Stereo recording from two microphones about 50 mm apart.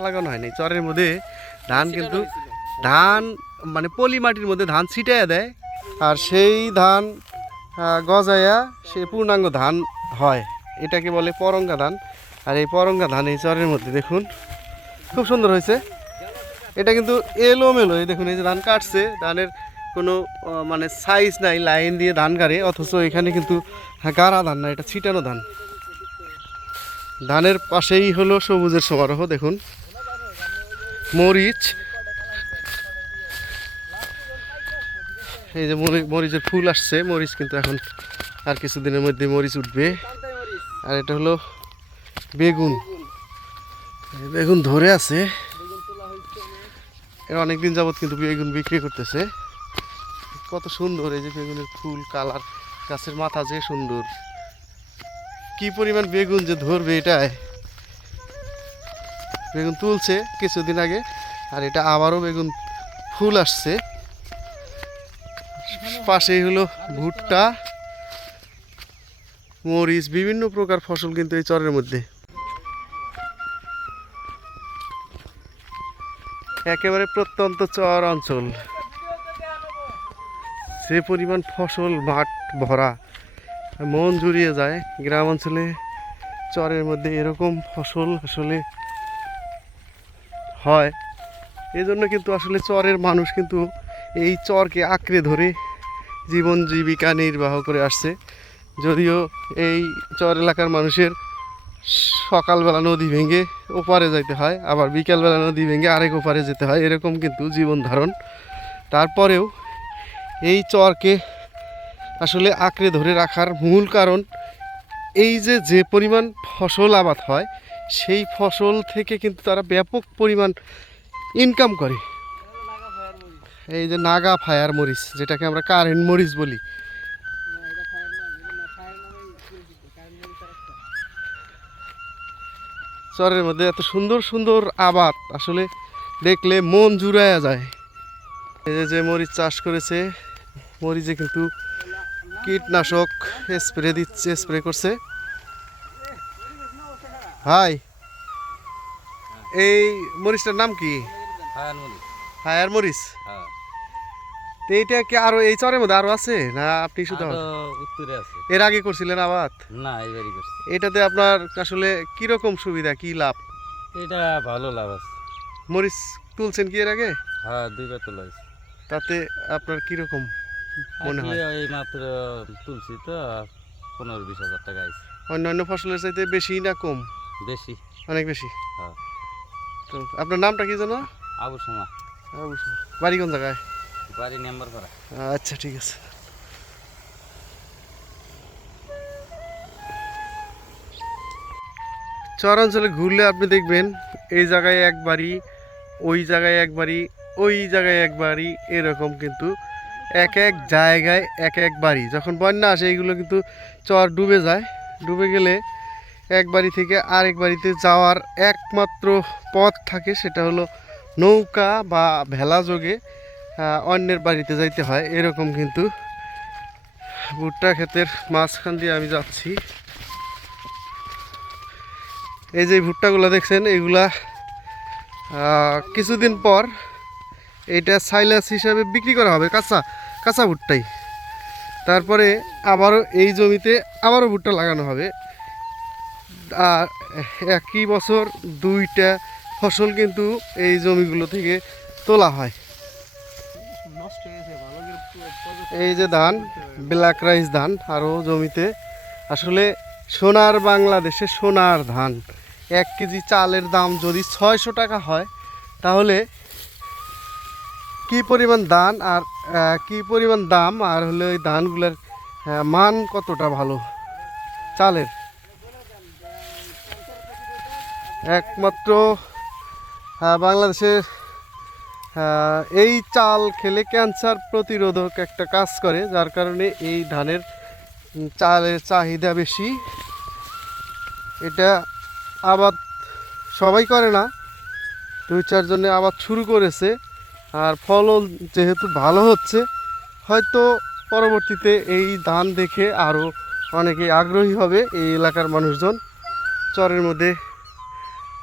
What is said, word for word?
লাগানো হয়নি, চরের মধ্যে ধান কিন্তু ধান মানে পলি মাটির মধ্যে ধান ছিটাইয়া দেয়, আর সেই ধান গজাইয়া সে পূর্ণাঙ্গ ধান হয়, এটাকে বলে পরঙ্গা ধান। আর এই পরঙ্গা ধান এই চরের মধ্যে দেখুন খুব সুন্দর হয়েছে। এটা কিন্তু এলোমেলো, এই দেখুন এই যে ধান কাটছে, ধানের কোনো মানে সাইজ নাই, লাইন দিয়ে ধান গাড়ে, অথচ এখানে কিন্তু গাড়া ধান না, এটা ছিটানো ধান। ধানের পাশেই হলো সবুজের সমারোহ, দেখুন মরিচ, এই যে মরিচের ফুল আসছে, মরিচ কিন্তু এখন আর কিছুদিনের মধ্যে মরিচ উঠবে। আর এটা হলো বেগুন, বেগুন ধরে আছে, এরা অনেকদিন যাবত কিন্তু বেগুন বিক্রি করতেছে। কত সুন্দর এই যে বেগুনের ফুল, কালার, গাছের মাথা যে সুন্দর, কি পরিমাণ বেগুন যে ধরবে এটাই। বেগুন তুলছে কিছুদিন আগে, আর এটা আবারও বেগুন ফুল আসছে। পাশেই হলো ভুট্টা, মরিচ, বিভিন্ন প্রকার ফসল কিন্তু এই চরের মধ্যে। একেবারে প্রত্যন্ত চর অঞ্চল, যে পরিমাণ ফসল মাঠ ভরা, মন জুড়িয়ে যায়। গ্রাম অঞ্চলে চরের মধ্যে এরকম ফসল আসলে হয়, এই জন্য কিন্তু আসলে চরের মানুষ কিন্তু এই চরকে আঁকড়ে ধরে জীবন জীবিকা নির্বাহ করে আসছে। যদিও এই চর এলাকার মানুষের সকালবেলা নদী ভেঙে ওপারে যাইতে হয়, আবার বিকালবেলা নদী ভেঙে আরেক ওপারে যেতে হয়, এরকম কিন্তু জীবন ধারণ। তারপরেও এই চরকে আসলে আঁকড়ে ধরে রাখার মূল কারণ এই যে যে পরিমাণ ফসল আবাদ হয়, সেই ফসল থেকে কিন্তু তারা ব্যাপক পরিমাণ ইনকাম করে। এই যে নাগা ফায়ার মরিচ, যেটাকে আমরা কারেন্ট মরিচ বলি, চরের মধ্যে এত সুন্দর সুন্দর আবাদ আসলে দেখলে মন জুড়ায়া যায়। এই যে মরিচ চাষ করেছে, মরিচে কিন্তু কীটনাশক স্প্রে দিচ্ছে, স্প্রে করছে। ভাই এই মরিচটার নাম কি? ফায়ার মরিচ। এইটা কি আরো এই চরের মধ্যে আরো আছে না আপনি শুধু উত্তরে আছে? এর আগে করছিলেন আবাদ? না, এবারই করছি। এটাতে আপনার আসলে কি রকম সুবিধা, কি লাভ? এটা ভালো লাভ আছে। মরিচ তুলছেন কি এর আগে? হ্যাঁ, দুইবার তোলা হয়েছে। তাতে আপনার কি রকম মনে হয়? এই মাত্র তুলছি তো, পনেরো বিশ হাজার টাকা আছে। অন্যান্য ফসলের চাইতে বেশি না কম? বেশি, অনেক বেশি। হ্যাঁ। তো আপনার নামটা কি জানো? আবু সোমা। আবু সোমা। বাড়ি কোন জায়গায়? বাড়ি নাম্বারপাড়া। আচ্ছা, ঠিক আছে। চর অঞ্চলে ঘুরলে আপনি দেখবেন এই জায়গায় এক বাড়ি, ওই জায়গায় এক বাড়ি, ওই জায়গায় এক বাড়ি, এরকম কিন্তু এক এক জায়গায় এক এক বাড়ি। যখন বন্যা আসে এইগুলো কিন্তু চর ডুবে যায়, ডুবে গেলে এক বাড়ি থেকে আরেক বাড়িতে যাওয়ার একমাত্র পথ থাকে, সেটা হলো নৌকা বা ভেলা যোগে অন্যের বাড়িতে যাইতে হয়। এরকম কিন্তু ভুট্টা ক্ষেতের মাঝখান দিয়ে আমি যাচ্ছি। এই যে ভুট্টাগুলো দেখছেন, এইগুলা কিছুদিন পর এটা সাইলাস হিসাবে বিক্রি করা হবে, কাঁচা কাঁচা ভুট্টাই। তারপরে আবারও এই জমিতে আবারও ভুট্টা লাগানো হবে। আর একই বছর দুইটা ফসল কিন্তু এই জমিগুলো থেকে তোলা হয়। এই যে ধান, ব্ল্যাক রাইস ধান, আরও জমিতে আসলে সোনার বাংলাদেশে সোনার ধান। এক কেজি চালের দাম যদি ছয়শো টাকা হয়, তাহলে কি পরিমাণ ধান আর কি পরিমাণ দাম, আর হলে ওই ধানগুলোর মান কতটা ভালো চালের। একমাত্র বাংলাদেশের এই চাল খেলে ক্যান্সার প্রতিরোধক একটা কাজ করে, যার কারণে এই ধানের চালের চাহিদা বেশি। এটা আবাদ সবাই করে না, দুই চারজনে আবাদ শুরু করেছে। আর ফলন যেহেতু ভালো হচ্ছে, হয়তো পরবর্তীতে এই ধান দেখে আরও অনেকে আগ্রহী হবে এই এলাকার মানুষজন। চরের মধ্যে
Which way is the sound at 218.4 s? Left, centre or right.
Left.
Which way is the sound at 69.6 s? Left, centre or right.
Centre.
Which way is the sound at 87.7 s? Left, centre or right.
Left.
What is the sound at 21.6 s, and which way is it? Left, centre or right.
Speech, left.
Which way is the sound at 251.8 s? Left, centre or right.
Left.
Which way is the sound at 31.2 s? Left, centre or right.
Left.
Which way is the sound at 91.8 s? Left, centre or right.
Left.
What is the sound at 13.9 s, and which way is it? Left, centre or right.
Speech, centre.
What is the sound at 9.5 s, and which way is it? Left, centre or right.
Speech, centre.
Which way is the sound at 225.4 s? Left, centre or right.
Left.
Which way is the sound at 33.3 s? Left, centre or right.
Centre.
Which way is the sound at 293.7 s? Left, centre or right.
Left.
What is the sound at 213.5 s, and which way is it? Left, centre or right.
Speech, left.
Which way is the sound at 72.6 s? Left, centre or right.
Centre.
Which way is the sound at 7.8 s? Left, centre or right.
Left.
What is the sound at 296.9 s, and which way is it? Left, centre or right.
Speech, left.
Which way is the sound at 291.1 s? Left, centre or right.
Left.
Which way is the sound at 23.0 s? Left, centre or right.
Left.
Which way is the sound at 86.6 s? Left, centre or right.
Left.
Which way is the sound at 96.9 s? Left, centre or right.
Centre.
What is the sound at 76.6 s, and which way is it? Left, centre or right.
Speech, left.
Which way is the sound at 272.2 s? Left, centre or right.
Left.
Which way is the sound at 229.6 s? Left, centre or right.
Left.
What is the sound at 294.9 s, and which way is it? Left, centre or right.
Speech, left.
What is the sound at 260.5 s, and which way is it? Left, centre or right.
Speech, left.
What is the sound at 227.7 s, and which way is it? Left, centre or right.
Speech, left.